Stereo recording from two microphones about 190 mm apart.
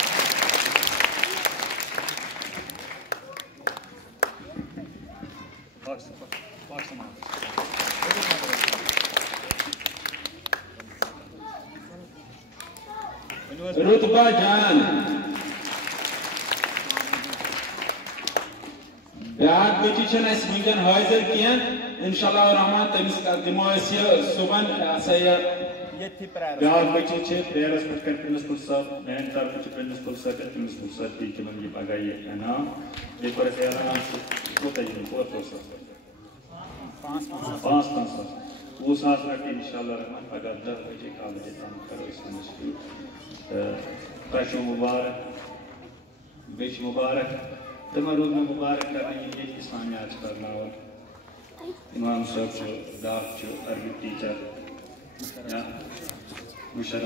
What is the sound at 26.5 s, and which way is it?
A man's voice, 50° left (ahead or behind).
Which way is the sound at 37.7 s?
55° left (ahead or behind).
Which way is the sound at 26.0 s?
10° left (ahead or behind).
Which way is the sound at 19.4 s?
50° left (ahead or behind).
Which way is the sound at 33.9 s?
45° left (ahead or behind).